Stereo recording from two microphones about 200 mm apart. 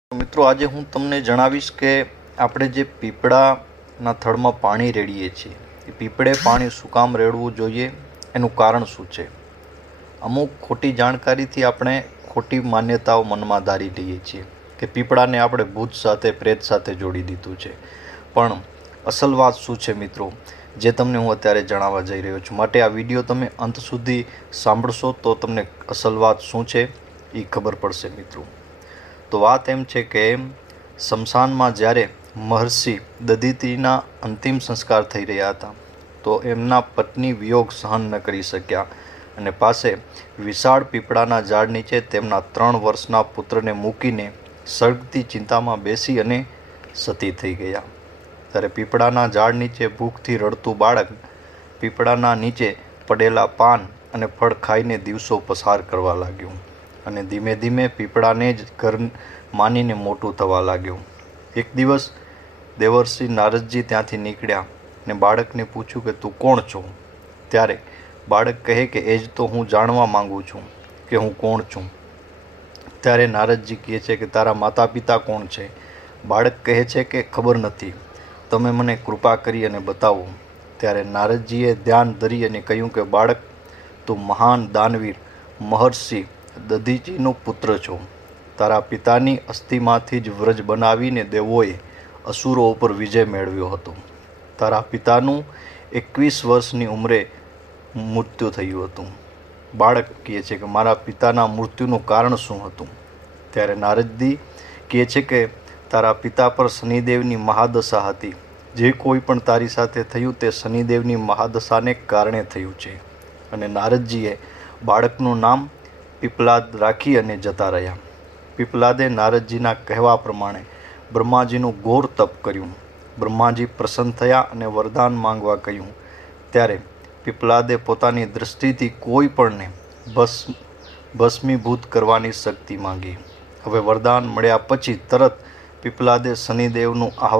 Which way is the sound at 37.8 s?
5° right (ahead or behind).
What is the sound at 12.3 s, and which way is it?
Speech, 10° right (ahead or behind).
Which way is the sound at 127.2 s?
Centre (ahead or behind).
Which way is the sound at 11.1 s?
15° right (ahead or behind).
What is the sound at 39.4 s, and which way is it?
Speech, centre (ahead or behind).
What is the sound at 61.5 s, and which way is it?
A man's voice, centre (ahead or behind).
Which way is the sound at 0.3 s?
20° right (ahead or behind).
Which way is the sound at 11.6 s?
Centre (ahead or behind).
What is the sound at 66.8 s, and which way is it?
Speech, 10° right (ahead or behind).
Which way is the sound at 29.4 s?
Centre (ahead or behind).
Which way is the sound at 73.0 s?
Centre (ahead or behind).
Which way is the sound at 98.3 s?
Centre (ahead or behind).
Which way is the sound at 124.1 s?
Centre (ahead or behind).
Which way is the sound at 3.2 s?
15° right (ahead or behind).